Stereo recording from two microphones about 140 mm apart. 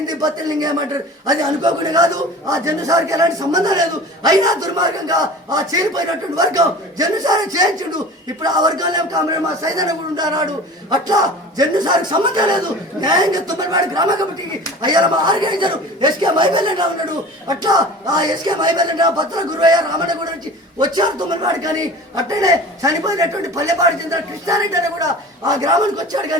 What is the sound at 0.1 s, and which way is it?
A man's voice, 30° right (ahead or behind).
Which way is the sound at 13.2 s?
30° right (ahead or behind).